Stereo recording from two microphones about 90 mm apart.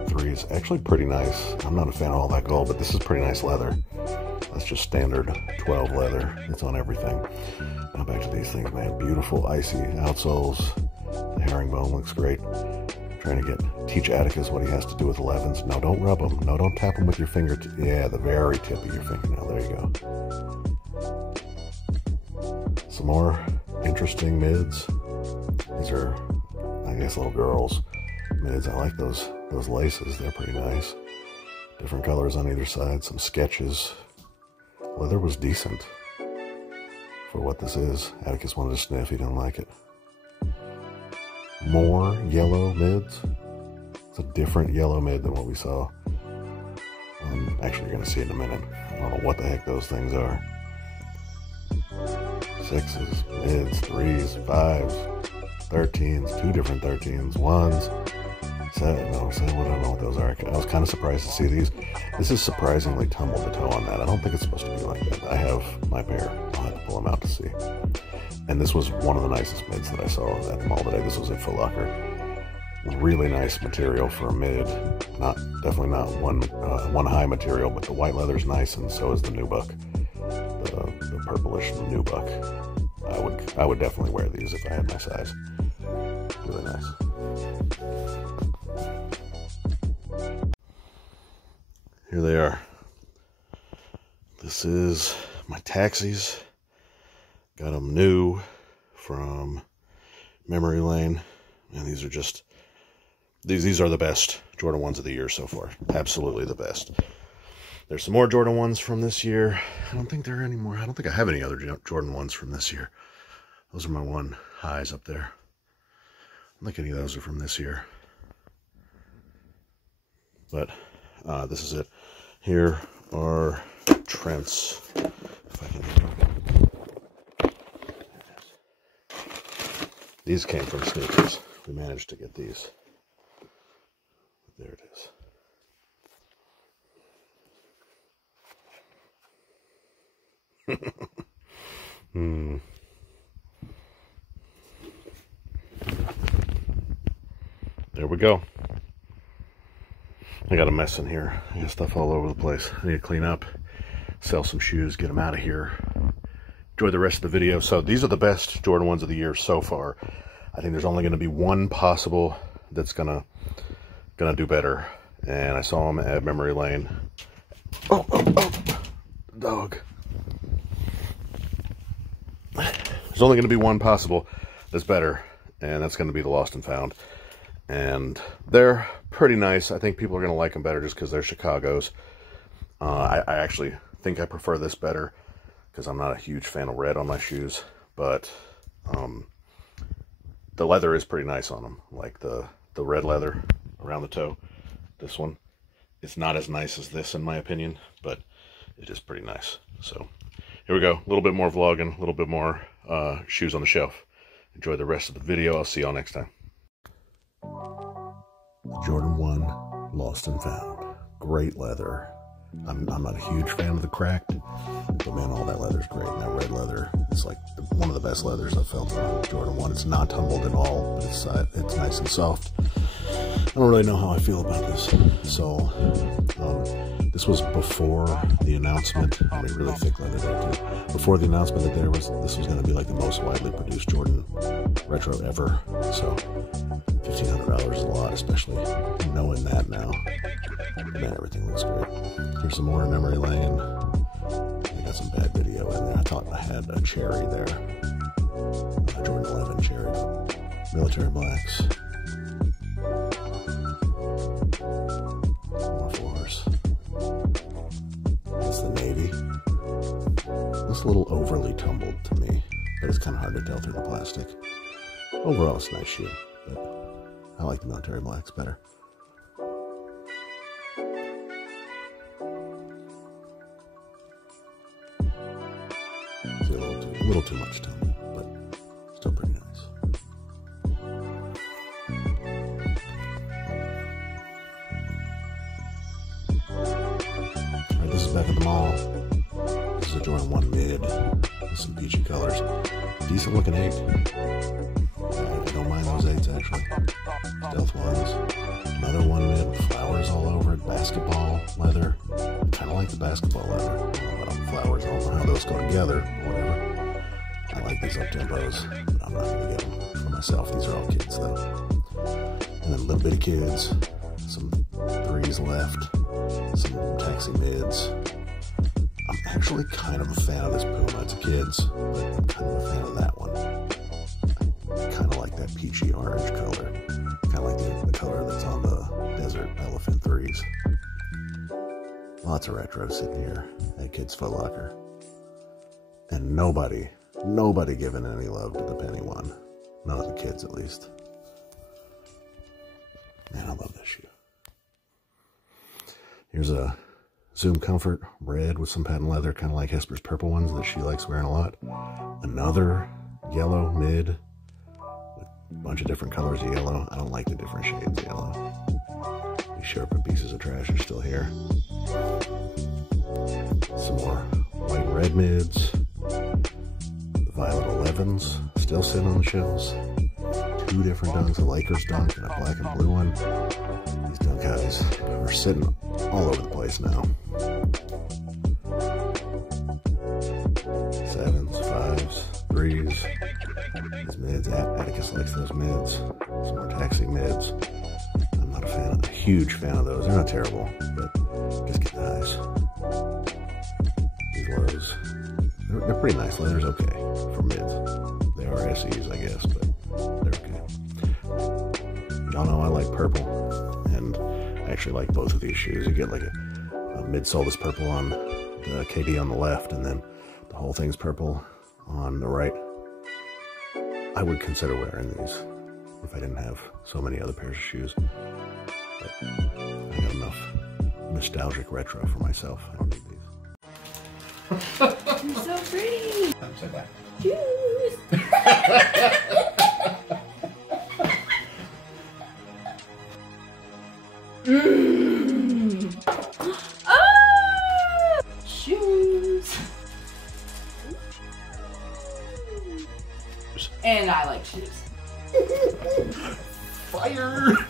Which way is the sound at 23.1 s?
35° left (ahead or behind).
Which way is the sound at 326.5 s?
Centre (ahead or behind).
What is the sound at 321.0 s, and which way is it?
Speech, 80° left.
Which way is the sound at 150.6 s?
40° right (ahead or behind).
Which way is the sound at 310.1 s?
60° left (ahead or behind).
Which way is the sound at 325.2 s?
45° left (ahead or behind).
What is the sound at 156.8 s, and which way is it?
Speech, 20° right (ahead or behind).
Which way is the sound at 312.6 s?
60° left (ahead or behind).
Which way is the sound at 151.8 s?
15° right (ahead or behind).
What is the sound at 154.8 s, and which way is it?
Speech, 15° right (ahead or behind).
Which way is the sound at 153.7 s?
25° right (ahead or behind).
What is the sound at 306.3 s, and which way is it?
Music, centre (ahead or behind).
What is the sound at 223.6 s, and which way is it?
Speech, 80° left.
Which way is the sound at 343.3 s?
50° left (ahead or behind).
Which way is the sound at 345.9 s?
30° left (ahead or behind).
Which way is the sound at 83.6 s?
35° left (ahead or behind).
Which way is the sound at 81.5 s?
30° left (ahead or behind).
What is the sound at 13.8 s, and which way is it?
Speech, 40° left (ahead or behind).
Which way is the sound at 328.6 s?
40° left (ahead or behind).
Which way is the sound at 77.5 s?
35° left (ahead or behind).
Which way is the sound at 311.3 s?
Centre (ahead or behind).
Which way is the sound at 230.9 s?
90° left.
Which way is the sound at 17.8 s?
45° left (ahead or behind).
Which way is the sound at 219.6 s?
60° left (ahead or behind).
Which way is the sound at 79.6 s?
Centre (ahead or behind).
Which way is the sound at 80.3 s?
Centre (ahead or behind).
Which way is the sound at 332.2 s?
40° left (ahead or behind).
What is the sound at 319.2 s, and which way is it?
Speech, 55° left (ahead or behind).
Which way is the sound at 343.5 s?
75° left (ahead or behind).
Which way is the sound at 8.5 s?
20° left (ahead or behind).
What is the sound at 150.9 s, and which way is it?
Speech, 30° right (ahead or behind).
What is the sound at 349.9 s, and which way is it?
Speech, 10° left (ahead or behind).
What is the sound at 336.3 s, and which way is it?
Speech, 40° left (ahead or behind).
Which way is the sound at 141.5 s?
20° right (ahead or behind).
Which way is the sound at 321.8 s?
Centre (ahead or behind).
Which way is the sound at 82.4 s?
Centre (ahead or behind).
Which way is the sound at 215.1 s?
75° left (ahead or behind).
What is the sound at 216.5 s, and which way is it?
Music, 55° left (ahead or behind).